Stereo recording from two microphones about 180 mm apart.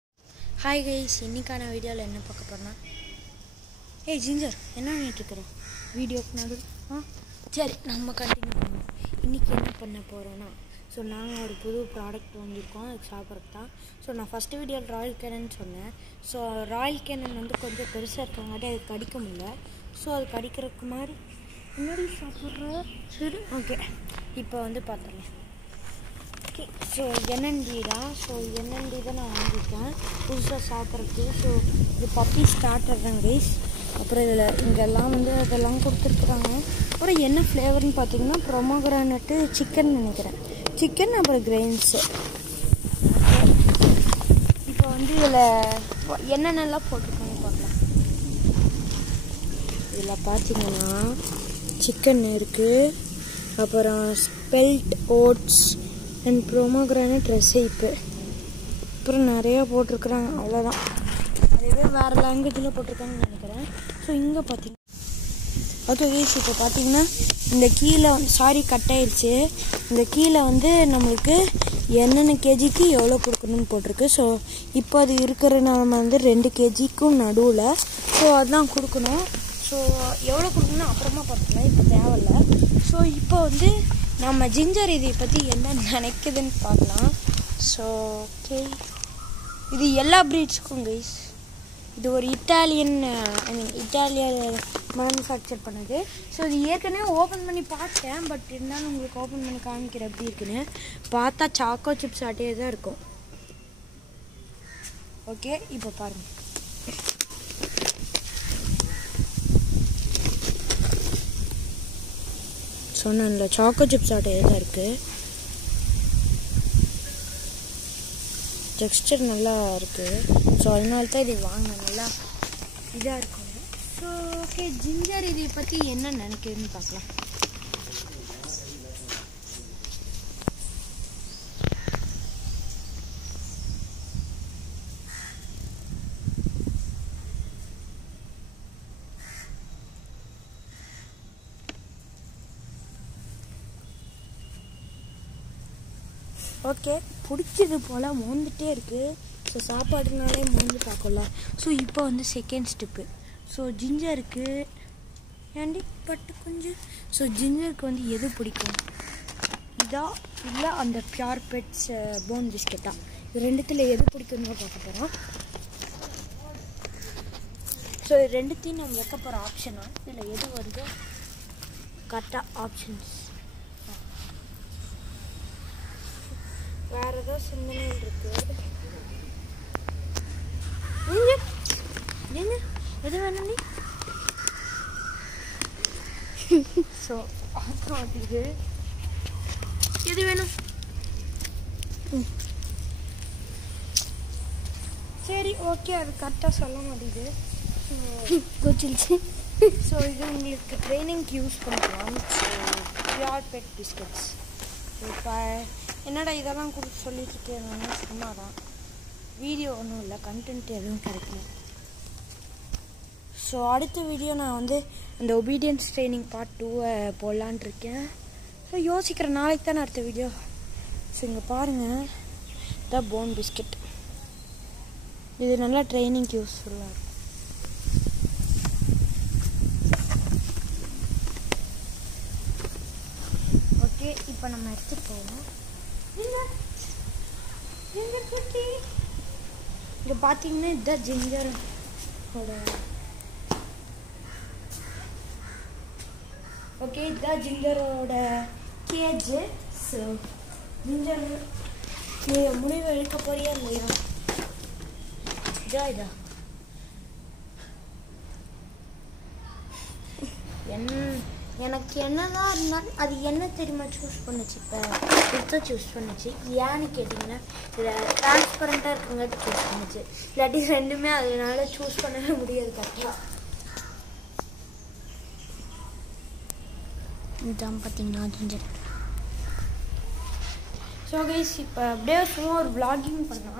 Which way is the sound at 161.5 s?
20° left (ahead or behind).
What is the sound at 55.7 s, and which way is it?
Speech, 35° left (ahead or behind).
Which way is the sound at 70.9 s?
35° left (ahead or behind).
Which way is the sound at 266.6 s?
15° right (ahead or behind).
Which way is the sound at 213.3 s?
10° left (ahead or behind).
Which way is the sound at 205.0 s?
5° right (ahead or behind).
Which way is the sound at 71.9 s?
35° left (ahead or behind).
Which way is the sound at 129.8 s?
15° left (ahead or behind).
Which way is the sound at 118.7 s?
40° left (ahead or behind).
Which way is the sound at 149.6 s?
45° left (ahead or behind).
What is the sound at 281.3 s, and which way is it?
A woman's voice, centre (ahead or behind).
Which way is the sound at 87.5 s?
5° left (ahead or behind).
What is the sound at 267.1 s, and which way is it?
A child's voice, 5° left (ahead or behind).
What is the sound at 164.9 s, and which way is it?
Speech, 30° left (ahead or behind).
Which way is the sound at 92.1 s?
5° left (ahead or behind).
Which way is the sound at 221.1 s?
20° right (ahead or behind).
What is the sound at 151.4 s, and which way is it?
Speech, 5° left (ahead or behind).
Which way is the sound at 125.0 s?
50° left (ahead or behind).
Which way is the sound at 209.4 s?
5° right (ahead or behind).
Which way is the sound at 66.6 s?
35° left (ahead or behind).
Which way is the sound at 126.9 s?
10° right (ahead or behind).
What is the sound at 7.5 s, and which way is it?
A woman's voice, 5° left (ahead or behind).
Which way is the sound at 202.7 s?
15° left (ahead or behind).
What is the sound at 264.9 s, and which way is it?
A woman's voice, centre (ahead or behind).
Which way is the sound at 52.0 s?
25° left (ahead or behind).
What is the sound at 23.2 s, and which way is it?
A woman's voice, centre (ahead or behind).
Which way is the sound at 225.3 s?
20° right (ahead or behind).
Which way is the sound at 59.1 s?
20° left (ahead or behind).